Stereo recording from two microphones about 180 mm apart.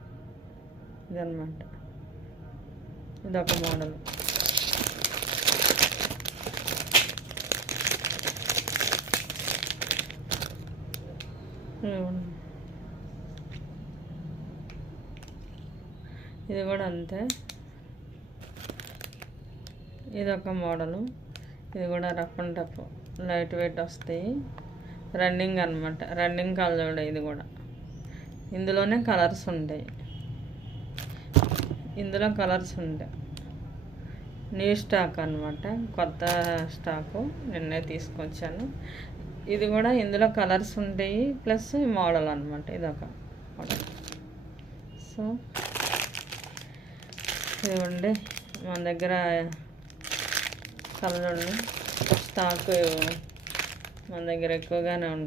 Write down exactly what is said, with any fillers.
ఇదన్నమాట. ఇదొక మోడల్. ఇది కూడా అంతే. ఇదొక మోడలు. ఇది కూడా rough and tough light weight వస్తాయి. రన్నింగ్ అనమాట. Running colour. ఇది కూడా ఇందులోనే కలర్స్ ఉంటాయి. ఇందులో కలర్స్ ఉంటాయి. న్యూ స్టాక్ అనమాట. కొత్త స్టాకు నిన్నే తీసుకొచ్చాను. ఇది కూడా ఇందులో కలర్స్ ఉంటాయి ప్లస్ మోడల్ అనమాట. ఇదొక మోడల్. సో ఇవ్వండి మన దగ్గర కలర్ స్టాక్ మన దగ్గర ఎక్కువగానే ఉంటుంది.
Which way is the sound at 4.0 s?
30° right (ahead or behind).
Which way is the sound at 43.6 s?
25° right (ahead or behind).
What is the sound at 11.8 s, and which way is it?
Speech, 5° left (ahead or behind).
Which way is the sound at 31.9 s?
Centre (ahead or behind).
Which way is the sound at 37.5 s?
5° left (ahead or behind).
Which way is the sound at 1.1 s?
Centre (ahead or behind).